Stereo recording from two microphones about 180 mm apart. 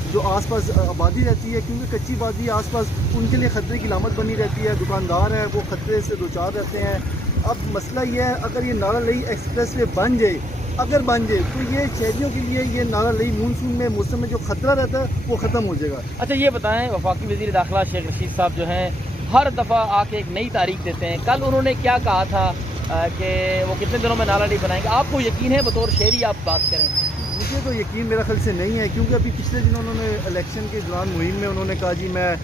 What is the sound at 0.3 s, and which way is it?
Speech, 15° left (ahead or behind).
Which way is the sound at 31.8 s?
15° left (ahead or behind).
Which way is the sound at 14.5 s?
15° left (ahead or behind).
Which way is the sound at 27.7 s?
15° left (ahead or behind).